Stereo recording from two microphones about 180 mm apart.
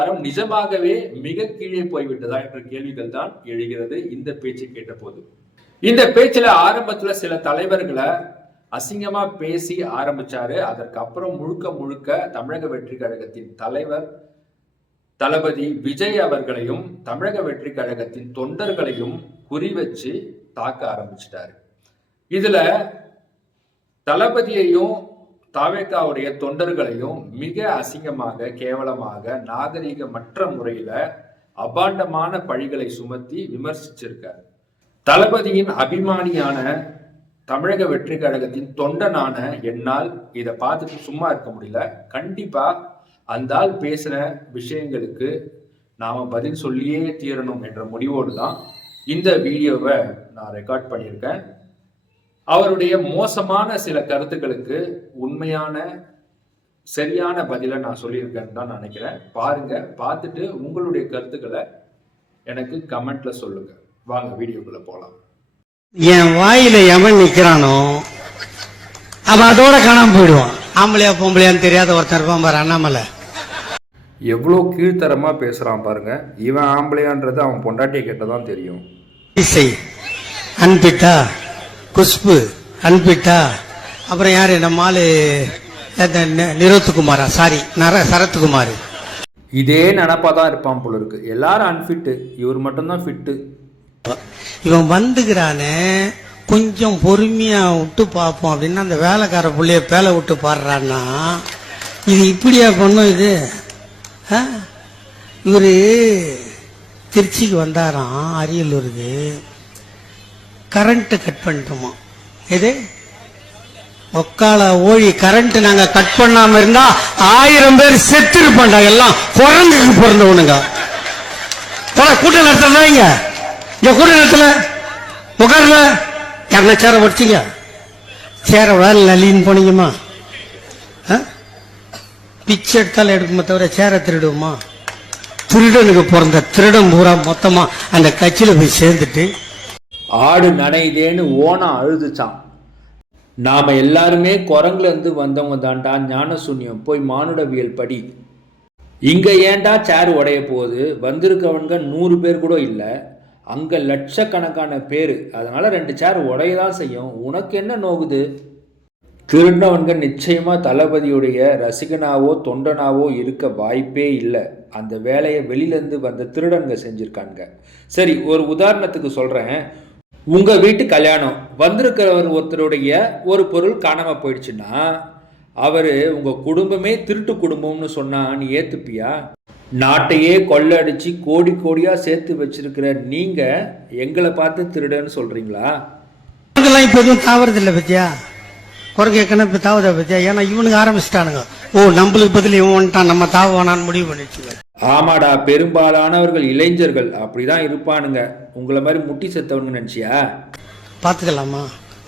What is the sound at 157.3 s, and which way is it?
A man's voice, 35° right (ahead or behind).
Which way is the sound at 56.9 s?
5° left (ahead or behind).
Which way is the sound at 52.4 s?
5° left (ahead or behind).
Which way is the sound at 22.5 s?
5° left (ahead or behind).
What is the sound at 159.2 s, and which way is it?
A man's voice, 35° right (ahead or behind).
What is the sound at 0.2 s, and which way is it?
Speech, 5° left (ahead or behind).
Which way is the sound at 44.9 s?
5° left (ahead or behind).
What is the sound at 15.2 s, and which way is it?
Speech, 5° left (ahead or behind).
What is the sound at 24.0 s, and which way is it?
A man's voice, 5° left (ahead or behind).